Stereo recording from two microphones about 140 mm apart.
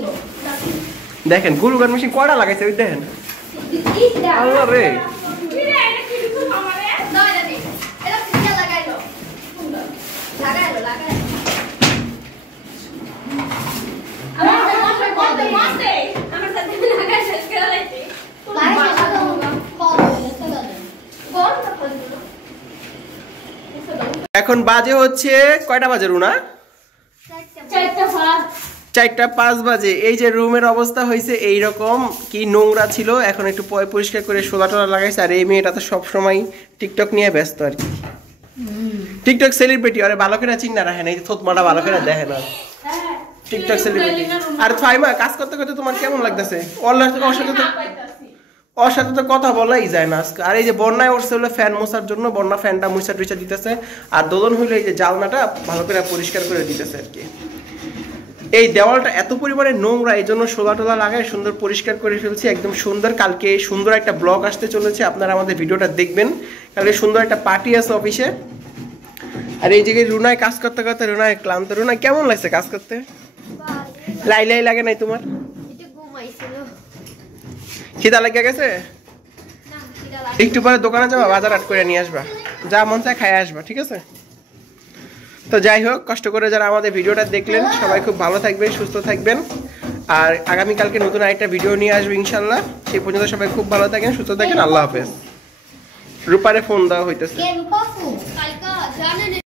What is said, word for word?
দেখেন গরু গান মেশিন কয়টা লাগাইছে ওই দেখেন আল্লাহ রে এখন বাজে হচ্ছে কয়টা বাজে রুনা চারটা পাঁচ বাজে এই যে রুমের অবস্থা হয়েছে এইরকম কি নোংরা ছিল এখন একটু পরিষ্কার করে সোলা টোলা লাগাইছে আর এই মেয়েটা তো সবসময় টিকটক নিয়ে ব্যস্ত আর কি টিকটক সেলিব্রিটি আরে ভালো করে চিন্তা রাখেন এই থতমাটা ভালো করে দেখে না টিকটক সেলিব্রিটি আর ফাইমা কাজ করতে করতে তোমার কেমন লাগতেছে ওর সাথে তো ওর সাথে তো কথা বলাই যায় না আজকে আর এই যে বন্যায় উঠছে হলো ফ্যান মোছার জন্য বন্যা ফ্যানটা মুছা টুচা দিতেছে আর দোলন হইলে এই যে জালনাটা ভালো করে পরিষ্কার করে দিতেছে আর কি এই দেওয়ালটা এত পরিমাণে নোংরা এই জন্য সোলা টোলা লাগায় সুন্দর পরিষ্কার করে ফেলছি একদম সুন্দর কালকে সুন্দর একটা ব্লগ আসতে চলেছে আপনারা আমাদের ভিডিওটা দেখবেন কালকে সুন্দর একটা পার্টি আছে অফিসে আর এই জায়গায় রুনায় কাজ করতে করতে রুনায় ক্লান্ত রুনায় কেমন লাগছে কাজ করতে লাই লাই লাগে নাই তোমার খিদা লেগে গেছে একটু পরে দোকানে যাবা বাজার হাট করে নিয়ে আসবা যা মন চায় খাই আসবা ঠিক আছে তো যাই হোক কষ্ট করে যারা আমাদের ভিডিওটা দেখলেন সবাই খুব ভালো থাকবেন সুস্থ থাকবেন আর আগামীকালকে নতুন আরেকটা ভিডিও নিয়ে আসবো ইনশাল্লাহ সেই পর্যন্ত সবাই খুব ভালো থাকেন সুস্থ থাকেন আল্লাহ হাফেজ রূপারে ফোন দেওয়া হইতেছে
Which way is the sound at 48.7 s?
Centre (ahead or behind).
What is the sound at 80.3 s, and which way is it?
A man's voice, 5° left (ahead or behind).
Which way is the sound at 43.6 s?
5° right (ahead or behind).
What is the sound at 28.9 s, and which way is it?
Speech, centre (ahead or behind).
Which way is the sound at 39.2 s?
Centre (ahead or behind).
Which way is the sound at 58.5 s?
5° left (ahead or behind).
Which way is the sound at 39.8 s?
Centre (ahead or behind).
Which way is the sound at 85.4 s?
10° left (ahead or behind).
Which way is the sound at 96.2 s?
Centre (ahead or behind).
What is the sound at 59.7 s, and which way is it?
A man's voice, 5° left (ahead or behind).